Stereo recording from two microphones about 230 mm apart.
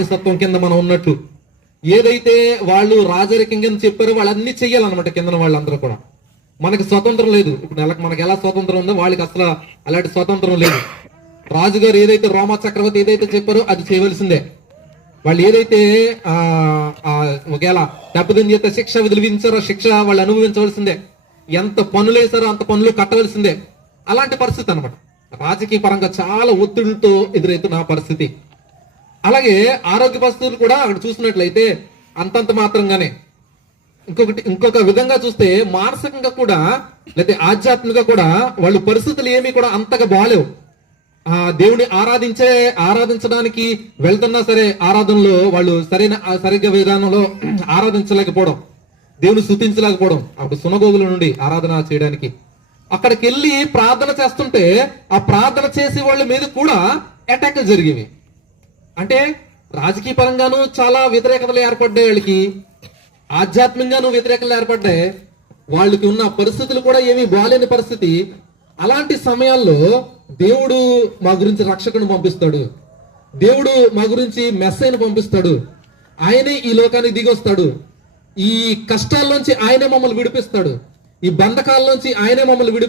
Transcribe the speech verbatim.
సత్వం కింద మనం ఉన్నట్టు ఏదైతే వాళ్ళు రాజరికం కింద చెప్పారో వాళ్ళన్నీ చెయ్యాలన్నమాట. కింద వాళ్ళందరూ కూడా మనకి స్వతంత్రం లేదు. ఇప్పుడు నెలకు మనకి ఎలా స్వతంత్రం ఉందో వాళ్ళకి అసలు అలాంటి స్వతంత్రం లేదు. రాజుగారు ఏదైతే రోమా చక్రవర్తి ఏదైతే చెప్పారో అది చేయవలసిందే. వాళ్ళు ఏదైతే ఆ ఒకవేళ దెబ్బతిని చేస్తే శిక్ష విధించారో శిక్ష వాళ్ళు అనుభవించవలసిందే. ఎంత పనులు వేసారో అంత పనులు కట్టవలసిందే. అలాంటి పరిస్థితి అనమాట. రాజకీయ పరంగా చాలా ఒత్తిడితో ఎదురవుతున్న పరిస్థితి. అలాగే ఆరోగ్య పరిస్థితులు కూడా అక్కడ చూసినట్లయితే అంతంత మాత్రంగానే. ఇంకొకటి ఇంకొక విధంగా చూస్తే మానసికంగా కూడా లేకపోతే ఆధ్యాత్మికంగా కూడా వాళ్ళు పరిస్థితులు ఏమీ కూడా అంతగా బాగాలేవు. ఆ దేవుని ఆరాధించే ఆరాధించడానికి వెళ్తున్నా సరే ఆరాధనలో వాళ్ళు సరైన సరిగ్గా విధానంలో ఆరాధించలేకపోవడం, దేవుని స్తుతించలేకపోవడం. అప్పుడు సునగోగుల నుండి ఆరాధన చేయడానికి అక్కడికి వెళ్ళి ప్రార్థన చేస్తుంటే ఆ ప్రార్థన చేసే వాళ్ళ మీద కూడా అటాక్లు జరిగేవి. అంటే రాజకీయ పరంగానూ చాలా వ్యతిరేకతలు ఏర్పడ్డాయి, వాళ్ళకి ఆధ్యాత్మికంగానూ వ్యతిరేకతలు ఏర్పడ్డాయి. వాళ్ళకి ఉన్న పరిస్థితులు కూడా ఏమీ బాగాలేని పరిస్థితి. అలాంటి సమయాల్లో దేవుడు మా గురించి రక్షకుని పంపిస్తాడు, దేవుడు మా గురించి మెస్సైని పంపిస్తాడు, ఆయనే ఈ లోకానికి దిగొస్తాడు, ఈ కష్టాల్లోంచి ఆయనే మమ్మల్ని విడిపిస్తాడు, ఈ బంధకాల్లోంచి ఆయనే మమ్మల్ని విడి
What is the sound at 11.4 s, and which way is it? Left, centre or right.
Speech, left.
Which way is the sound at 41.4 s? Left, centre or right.
Left.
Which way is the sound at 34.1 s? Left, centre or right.
Left.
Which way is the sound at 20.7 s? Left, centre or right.
Left.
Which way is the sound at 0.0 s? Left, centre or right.
Left.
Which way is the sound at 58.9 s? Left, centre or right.
Left.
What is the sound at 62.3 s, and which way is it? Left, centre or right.
Speech, left.